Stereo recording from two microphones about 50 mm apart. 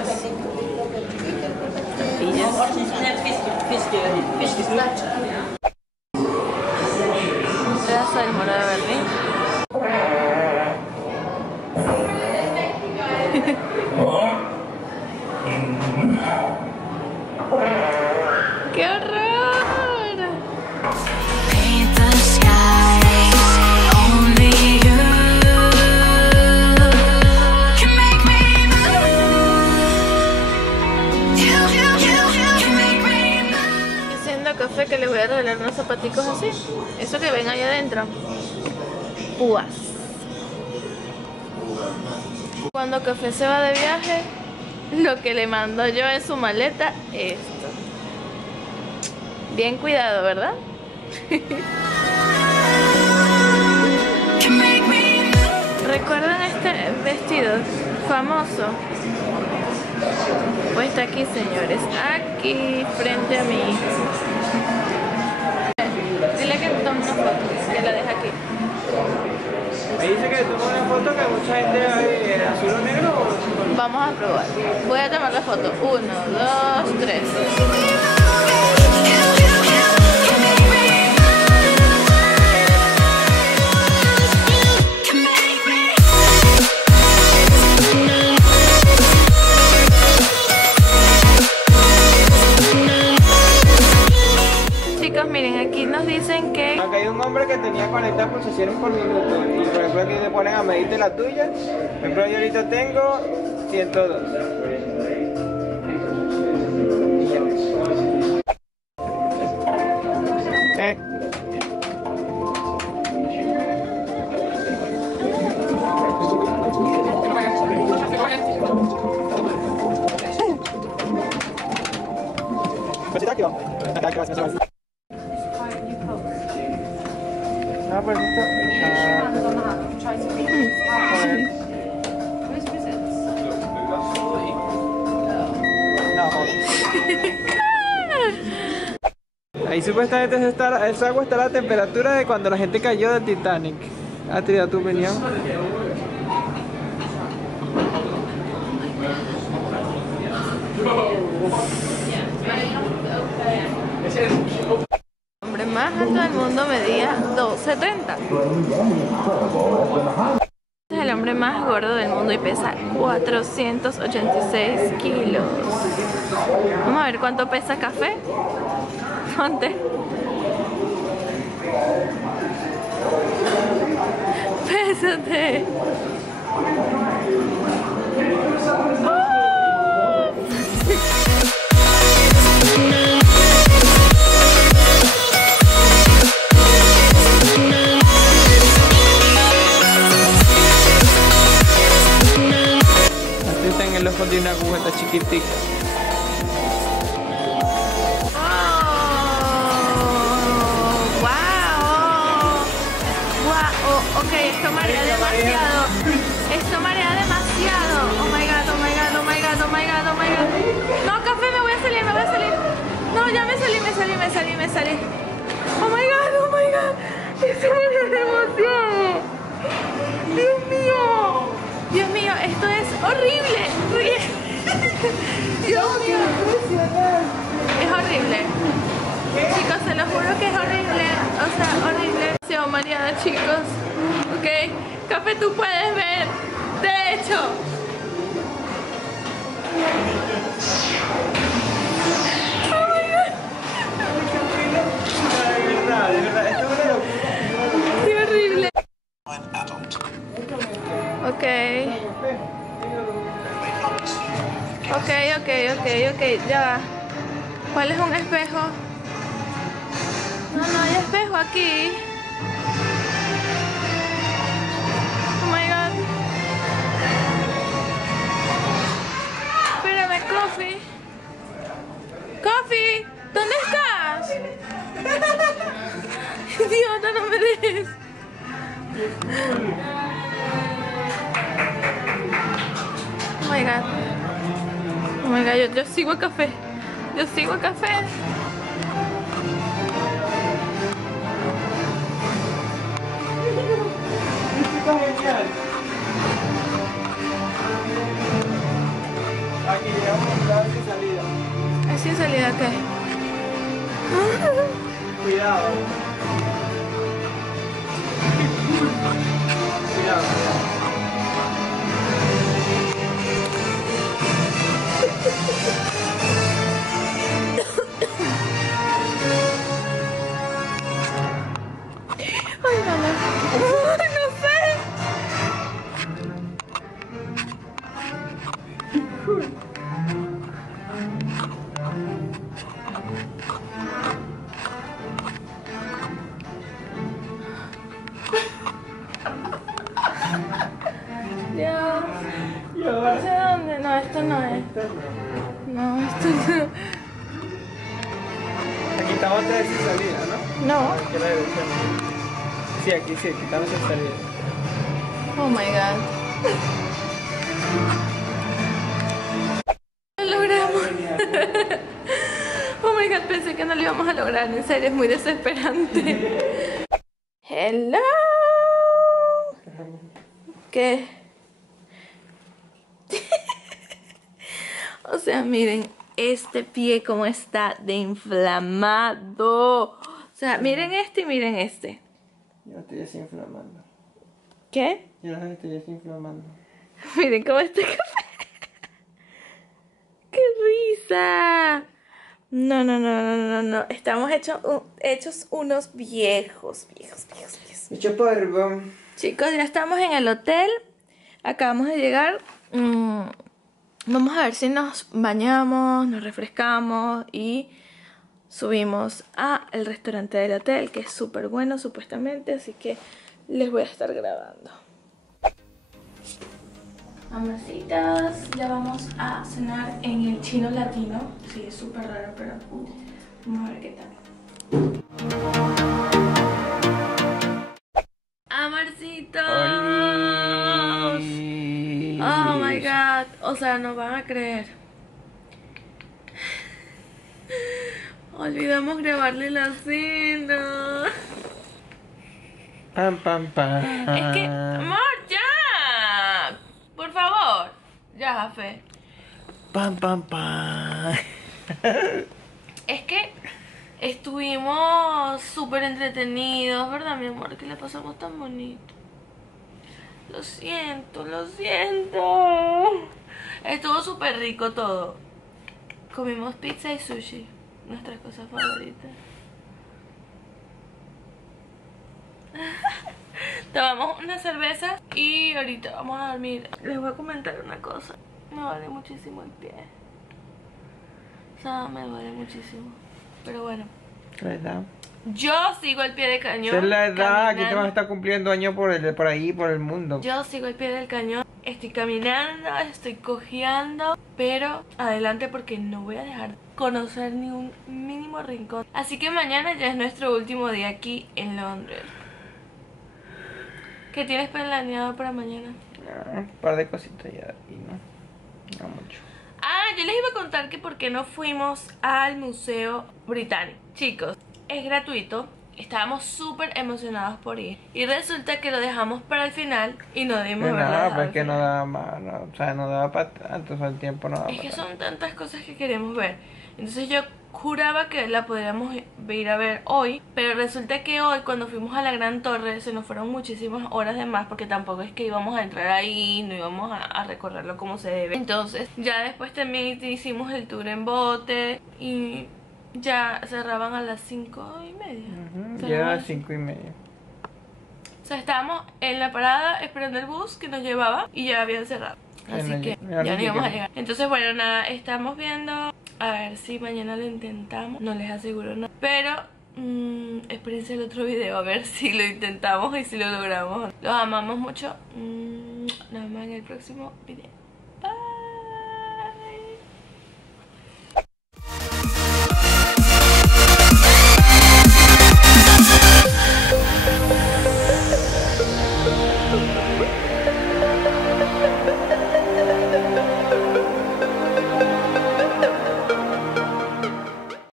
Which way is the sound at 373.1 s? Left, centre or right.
Centre.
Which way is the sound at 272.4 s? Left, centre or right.
Centre.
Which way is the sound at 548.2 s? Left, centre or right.
Right.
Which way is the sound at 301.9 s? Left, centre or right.
Centre.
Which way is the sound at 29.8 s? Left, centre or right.
Centre.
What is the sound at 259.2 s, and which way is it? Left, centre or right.
Music, centre.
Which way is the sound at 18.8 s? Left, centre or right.
Centre.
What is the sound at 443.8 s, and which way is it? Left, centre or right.
Male singing, centre.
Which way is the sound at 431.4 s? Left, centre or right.
Centre.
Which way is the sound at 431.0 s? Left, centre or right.
Centre.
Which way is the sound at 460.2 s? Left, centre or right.
Right.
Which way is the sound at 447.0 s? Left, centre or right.
Centre.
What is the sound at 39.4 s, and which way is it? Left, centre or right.
A woman's voice, centre.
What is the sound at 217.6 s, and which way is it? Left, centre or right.
A woman's voice, centre.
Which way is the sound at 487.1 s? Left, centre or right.
Centre.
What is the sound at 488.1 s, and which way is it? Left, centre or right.
A man's voice, centre.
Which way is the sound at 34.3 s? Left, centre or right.
Centre.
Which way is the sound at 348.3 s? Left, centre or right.
Centre.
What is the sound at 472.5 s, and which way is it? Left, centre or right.
A woman's voice, right.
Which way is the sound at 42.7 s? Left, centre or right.
Centre.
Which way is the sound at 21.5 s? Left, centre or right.
Centre.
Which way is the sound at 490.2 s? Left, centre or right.
Centre.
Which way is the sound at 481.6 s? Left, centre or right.
Right.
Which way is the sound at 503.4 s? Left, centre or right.
Centre.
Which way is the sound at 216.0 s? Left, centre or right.
Centre.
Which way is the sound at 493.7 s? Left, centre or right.
Centre.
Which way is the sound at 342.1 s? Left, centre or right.
Right.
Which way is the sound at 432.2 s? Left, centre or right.
Centre.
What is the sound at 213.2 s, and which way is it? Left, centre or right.
A woman's voice, centre.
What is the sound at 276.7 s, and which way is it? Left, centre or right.
Speech, centre.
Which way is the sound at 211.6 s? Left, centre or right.
Centre.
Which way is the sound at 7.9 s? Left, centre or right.
Centre.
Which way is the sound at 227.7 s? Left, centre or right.
Centre.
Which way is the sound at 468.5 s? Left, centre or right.
Centre.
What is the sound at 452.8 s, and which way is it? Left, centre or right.
Speech, right.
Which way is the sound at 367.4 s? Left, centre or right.
Centre.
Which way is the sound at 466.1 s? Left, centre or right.
Right.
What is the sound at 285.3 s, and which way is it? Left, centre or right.
A woman's voice, centre.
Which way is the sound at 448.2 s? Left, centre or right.
Centre.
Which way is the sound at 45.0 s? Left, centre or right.
Centre.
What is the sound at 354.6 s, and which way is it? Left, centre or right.
Music, right.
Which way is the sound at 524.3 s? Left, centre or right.
Right.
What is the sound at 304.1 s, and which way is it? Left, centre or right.
A woman's voice, centre.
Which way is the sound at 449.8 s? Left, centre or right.
Centre.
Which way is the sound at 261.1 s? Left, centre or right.
Left.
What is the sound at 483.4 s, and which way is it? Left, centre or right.
A woman's voice, right.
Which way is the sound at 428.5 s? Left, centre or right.
Right.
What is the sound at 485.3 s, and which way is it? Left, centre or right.
A woman's voice, right.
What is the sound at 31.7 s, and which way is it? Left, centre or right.
Music, centre.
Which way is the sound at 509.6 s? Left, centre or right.
Right.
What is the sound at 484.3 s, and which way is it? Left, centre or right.
Speech, centre.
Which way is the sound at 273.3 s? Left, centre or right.
Centre.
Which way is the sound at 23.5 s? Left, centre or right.
Centre.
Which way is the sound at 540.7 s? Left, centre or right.
Centre.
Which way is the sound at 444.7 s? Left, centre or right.
Centre.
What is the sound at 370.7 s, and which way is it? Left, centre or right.
Speech, centre.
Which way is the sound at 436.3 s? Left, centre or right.
Centre.